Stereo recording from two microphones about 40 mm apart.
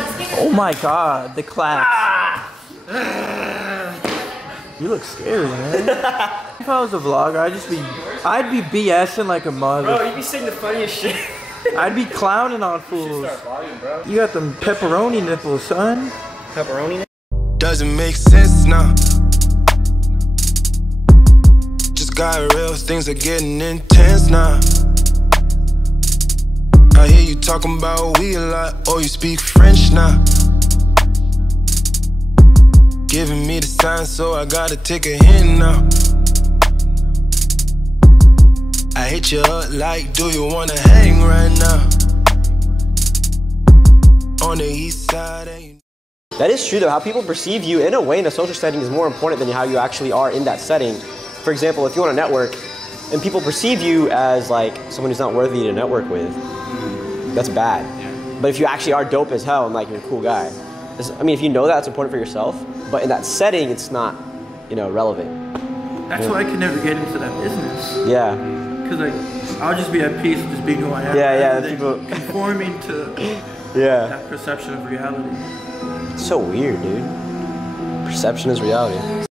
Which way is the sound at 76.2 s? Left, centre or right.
Centre.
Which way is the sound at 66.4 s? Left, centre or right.
Centre.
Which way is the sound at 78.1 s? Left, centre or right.
Centre.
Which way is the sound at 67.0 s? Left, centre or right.
Centre.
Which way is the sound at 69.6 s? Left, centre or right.
Centre.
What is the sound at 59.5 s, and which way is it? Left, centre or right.
A man's voice, centre.